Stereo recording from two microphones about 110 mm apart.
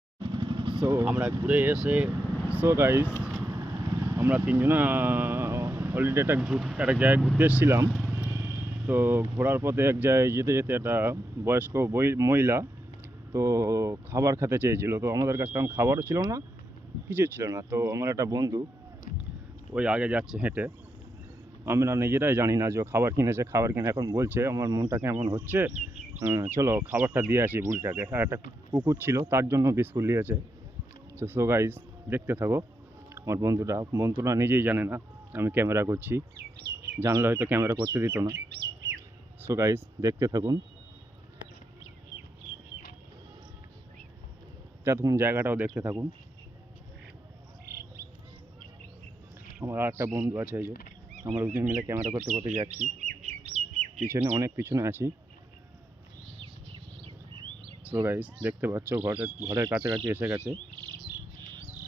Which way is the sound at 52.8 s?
90° right.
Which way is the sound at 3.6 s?
25° right (ahead or behind).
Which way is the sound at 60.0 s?
15° right (ahead or behind).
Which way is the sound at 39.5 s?
25° right (ahead or behind).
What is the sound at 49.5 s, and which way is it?
Speech, 20° right (ahead or behind).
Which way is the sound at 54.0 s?
20° right (ahead or behind).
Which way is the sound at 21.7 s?
25° right (ahead or behind).